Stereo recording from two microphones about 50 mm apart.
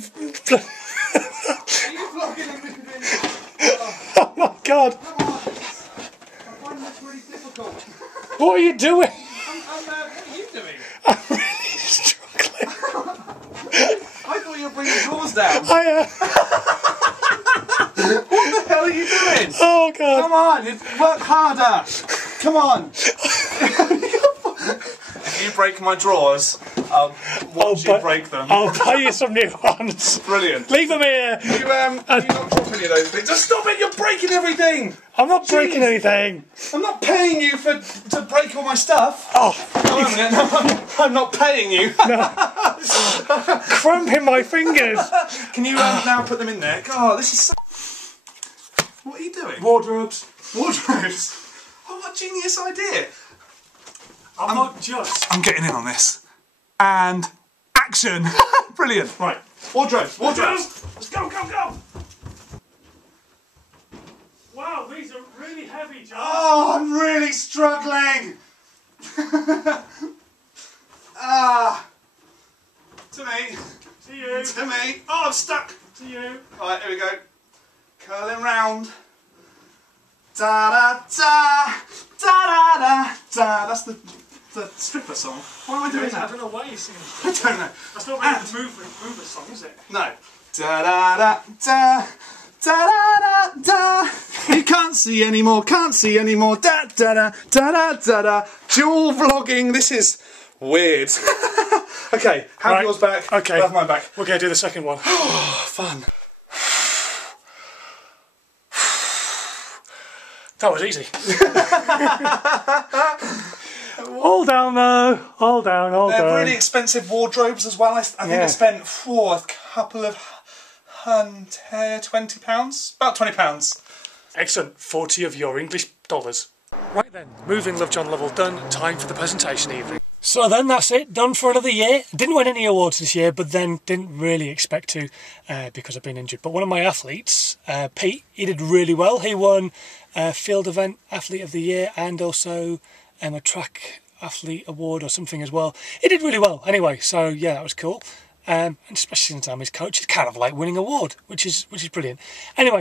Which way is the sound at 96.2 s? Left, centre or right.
Left.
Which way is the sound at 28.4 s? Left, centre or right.
Centre.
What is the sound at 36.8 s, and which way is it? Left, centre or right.
A man's voice, left.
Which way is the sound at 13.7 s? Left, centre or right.
Centre.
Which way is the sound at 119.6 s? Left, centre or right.
Centre.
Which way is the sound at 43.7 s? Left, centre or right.
Centre.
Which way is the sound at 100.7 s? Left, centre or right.
Right.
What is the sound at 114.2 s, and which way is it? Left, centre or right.
Speech, left.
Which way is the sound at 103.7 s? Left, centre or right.
Right.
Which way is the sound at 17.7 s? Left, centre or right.
Centre.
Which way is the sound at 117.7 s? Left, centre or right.
Right.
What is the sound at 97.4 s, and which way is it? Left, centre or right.
Speech, right.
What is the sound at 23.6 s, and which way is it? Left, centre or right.
Laughter, centre.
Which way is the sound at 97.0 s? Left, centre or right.
Left.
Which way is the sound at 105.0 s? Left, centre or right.
Right.